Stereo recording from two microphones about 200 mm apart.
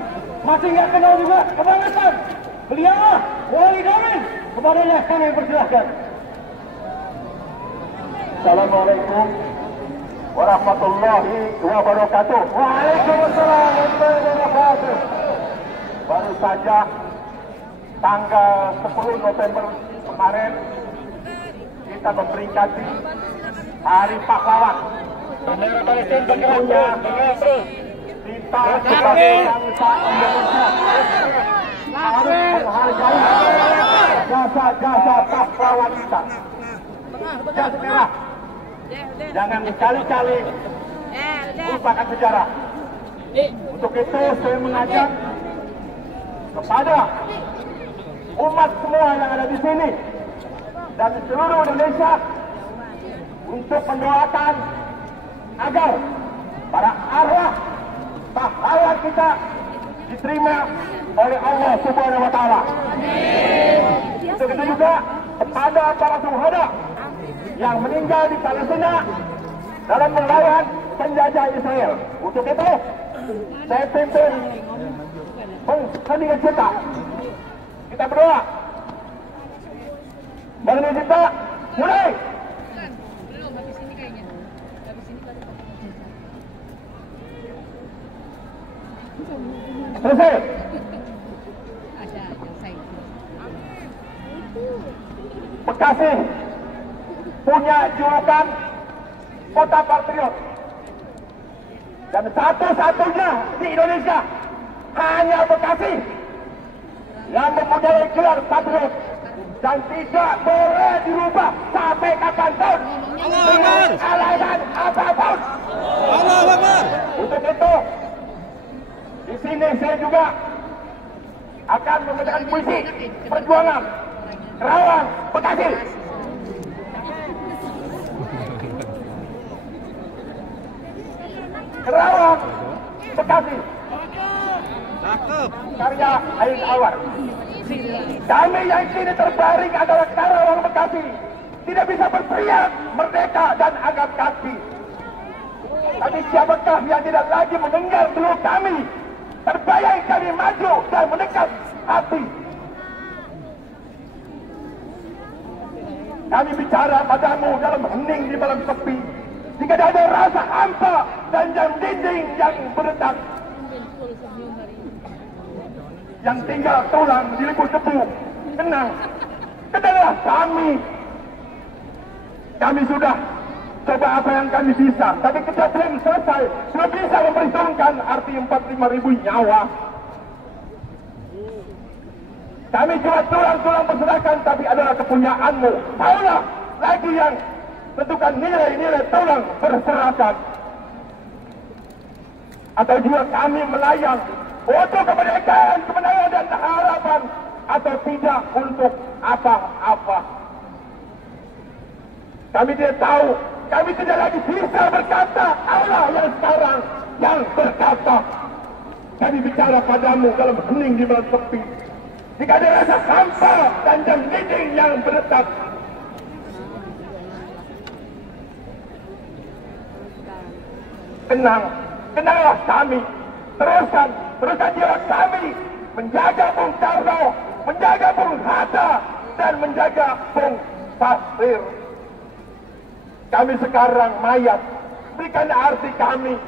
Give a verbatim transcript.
Masih nggak kenal juga kebangetan. Beliau Wali Damin. Kepadanya kami persilahkan. Assalamualaikum warahmatullahi wabarakatuh. Waalaikumsalam warahmatullahi wabarakatuh. Baru saja tanggal sepuluh November kemarin kita memperingati Hari Pahlawan. Tentunya kita sebagai bangsa Indonesia harus menghargai jasa-jasa pahlawan kita. Jas merah, jangan sekali-kali lupakan sejarah. Untuk itu saya mengajak kepada umat semua yang ada di sini dan seluruh Indonesia untuk mendoakan agar para arwah pahlawan kita diterima oleh Allah Subhanahu wa Ta'ala. Untuk itu juga kepada para syuhada yang meninggal di Palestina dalam melawan penjajah Israel. Untuk itu saya pimpin pengheningkan cipta. Kita berdoa. Pengheningkan cipta mulai. Selesai. Bekasi punya julukan kota patriot, dan satu-satunya di Indonesia hanya Bekasi yang mempunyai gelar patriot dan tidak boleh dirubah sampai kapanpun dengan alasan apapun. Allahu Akbar. Untuk itu di sini saya juga akan membacakan puisi perjuangan Kerawang Bekasi. Kerawang Bekasi. Karya Ain Awar. Kami yang kini terbaring adalah Kerawang Bekasi. Tidak bisa berteriak merdeka dan angkat kaki. Tapi siapakah yang tidak lagi mendengar dulu kami? Terbayang kami maju dan mendekat hati. Kami bicara padamu dalam hening di malam sepi, jika ada rasa hampa dan jam dinding yang berdetak, yang tinggal tulang diliput debu. Tenang, kedalah kami. Kami sudah coba apa yang kami bisa, tapi kita belum selesai. Belum bisa memperhitungkan arti empat puluh lima ribu nyawa. Kami cuma tulang-tulang perserahkan, tapi adalah kepunyaanmu. Taulah lagi yang tentukan nilai-nilai tulang perserahkan. Atau juga kami melayang untuk kemerdekaan, kemenangan dan harapan, atau tidak untuk apa-apa. Kami tidak tahu. Kami tidak lagi bisa berkata. Allah yang sekarang yang berkata. Kami bicara padamu dalam hening di malam sepi, jika ada rasa hampa dan jam dinding yang berdetak. Tenang, tenanglah kami. Teruskan, teruskan jiwa kami menjaga Bung Karno, menjaga Bung Hatta, dan menjaga Bung Basir. Kami sekarang mayat, berikan arti kami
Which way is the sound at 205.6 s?
25° left (ahead or behind).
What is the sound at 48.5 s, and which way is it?
A man's voice, 5° left (ahead or behind).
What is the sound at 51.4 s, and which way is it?
A man's voice, 10° left (ahead or behind).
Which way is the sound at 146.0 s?
Centre (ahead or behind).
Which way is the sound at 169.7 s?
10° left (ahead or behind).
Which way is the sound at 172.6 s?
5° right (ahead or behind).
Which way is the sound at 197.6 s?
10° left (ahead or behind).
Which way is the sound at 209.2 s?
40° left (ahead or behind).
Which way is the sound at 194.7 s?
10° left (ahead or behind).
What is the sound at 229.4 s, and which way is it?
Speech, 10° left (ahead or behind).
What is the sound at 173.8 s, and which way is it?
A man's voice, 5° left (ahead or behind).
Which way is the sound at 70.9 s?
10° left (ahead or behind).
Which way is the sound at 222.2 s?
10° left (ahead or behind).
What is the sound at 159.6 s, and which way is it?
Speech, centre (ahead or behind).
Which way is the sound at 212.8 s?
45° left (ahead or behind).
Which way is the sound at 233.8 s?
10° left (ahead or behind).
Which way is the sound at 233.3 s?
5° left (ahead or behind).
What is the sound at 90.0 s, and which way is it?
A man's voice, 5° left (ahead or behind).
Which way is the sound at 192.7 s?
10° left (ahead or behind).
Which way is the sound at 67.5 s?
Centre (ahead or behind).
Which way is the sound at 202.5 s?
5° left (ahead or behind).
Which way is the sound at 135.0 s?
45° right (ahead or behind).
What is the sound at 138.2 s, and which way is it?
A woman's voice, 10° left (ahead or behind).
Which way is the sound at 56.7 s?
10° left (ahead or behind).